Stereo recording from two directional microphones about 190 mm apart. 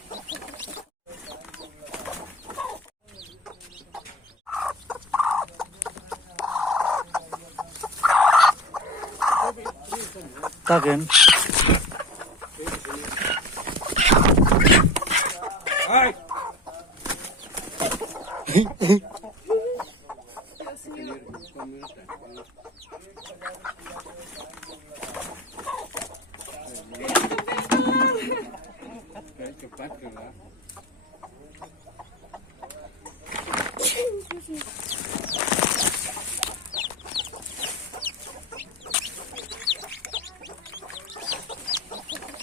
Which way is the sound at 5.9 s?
5° right (ahead or behind).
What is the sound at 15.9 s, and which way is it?
Chicken, 40° left (ahead or behind).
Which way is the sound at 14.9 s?
40° right (ahead or behind).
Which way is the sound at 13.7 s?
25° right (ahead or behind).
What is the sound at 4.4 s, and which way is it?
Fowl, centre (ahead or behind).